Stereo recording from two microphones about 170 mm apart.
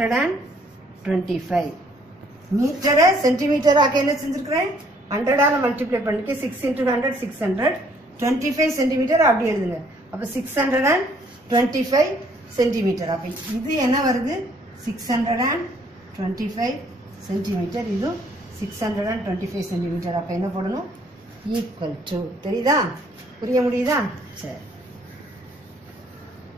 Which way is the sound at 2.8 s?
20° right (ahead or behind).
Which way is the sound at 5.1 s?
15° right (ahead or behind).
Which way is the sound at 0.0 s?
5° right (ahead or behind).